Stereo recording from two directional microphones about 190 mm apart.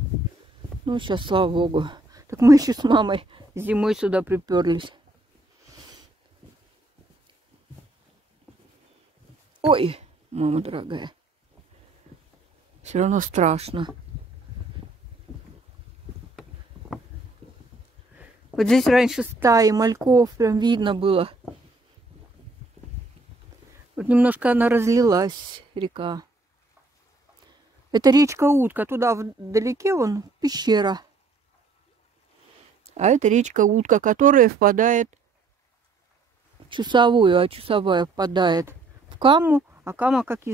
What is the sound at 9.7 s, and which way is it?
Speech, 30° right (ahead or behind).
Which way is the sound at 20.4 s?
20° right (ahead or behind).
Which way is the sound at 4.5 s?
20° right (ahead or behind).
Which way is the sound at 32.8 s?
35° right (ahead or behind).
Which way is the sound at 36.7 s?
25° right (ahead or behind).